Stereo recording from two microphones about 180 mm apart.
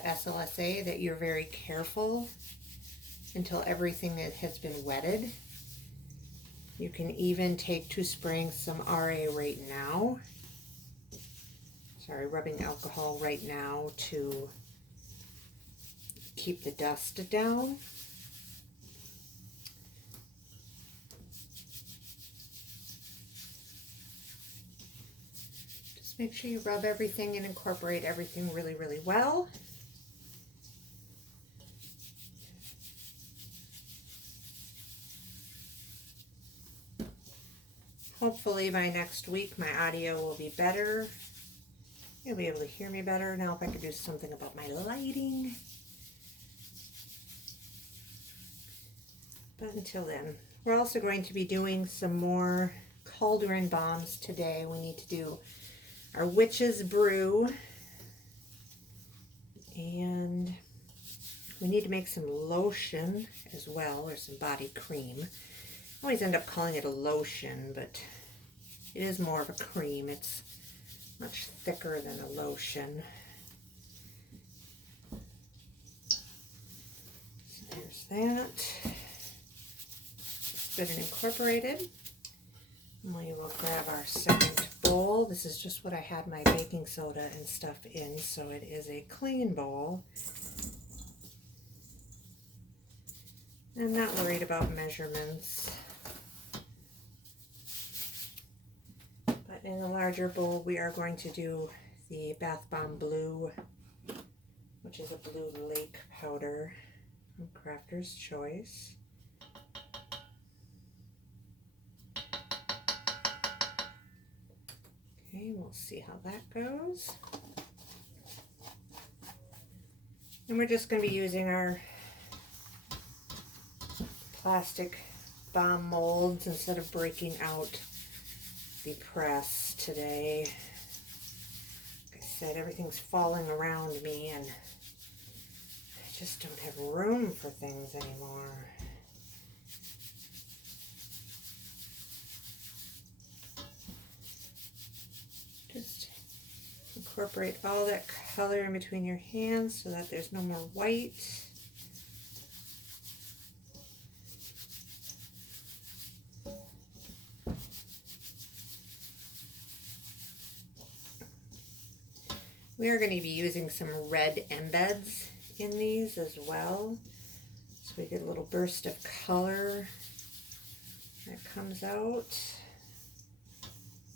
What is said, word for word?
S L S A that you're very careful until everything that has been wetted. You can even take to spraying some R A right now. Sorry, rubbing alcohol right now to keep the dust down. Just make sure you rub everything and incorporate everything really, really well. Hopefully by next week my audio will be better. You'll be able to hear me better. Now if I could do something about my lighting. But until then, we're also going to be doing some more cauldron bombs today. We need to do our witch's brew. And we need to make some lotion as well, or some body cream. I always end up calling it a lotion, but it is more of a cream. It's much thicker than a lotion. So there's that. It's good and incorporated. And we will grab our second bowl. This is just what I had my baking soda and stuff in, so it is a clean bowl. I'm not worried about measurements. In the larger bowl, we are going to do the Bath Bomb Blue, which is a blue lake powder from Crafter's Choice. Okay, we'll see how that goes. And we're just going to be using our plastic bomb molds instead of breaking out the press today. Like I said, everything's falling around me and I just don't have room for things anymore. Just incorporate all that color in between your hands so that there's no more white. We are going to be using some red embeds in these as well, so we get a little burst of color that comes out.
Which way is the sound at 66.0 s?
60° left (ahead or behind).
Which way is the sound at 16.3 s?
60° left (ahead or behind).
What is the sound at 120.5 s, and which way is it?
Speech, 60° left (ahead or behind).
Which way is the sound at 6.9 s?
60° left (ahead or behind).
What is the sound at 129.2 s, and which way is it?
Speech, 60° left (ahead or behind).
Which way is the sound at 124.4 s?
50° left (ahead or behind).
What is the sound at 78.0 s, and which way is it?
Speech, 55° left (ahead or behind).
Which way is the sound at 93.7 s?
55° left (ahead or behind).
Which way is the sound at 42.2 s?
60° left (ahead or behind).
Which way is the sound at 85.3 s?
60° left (ahead or behind).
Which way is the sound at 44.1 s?
60° left (ahead or behind).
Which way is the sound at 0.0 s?
60° left (ahead or behind).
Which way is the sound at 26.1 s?
55° left (ahead or behind).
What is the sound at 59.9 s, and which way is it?
Speech, 55° left (ahead or behind).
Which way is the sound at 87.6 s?
60° left (ahead or behind).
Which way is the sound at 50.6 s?
60° left (ahead or behind).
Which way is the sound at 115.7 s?
60° left (ahead or behind).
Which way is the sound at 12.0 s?
60° left (ahead or behind).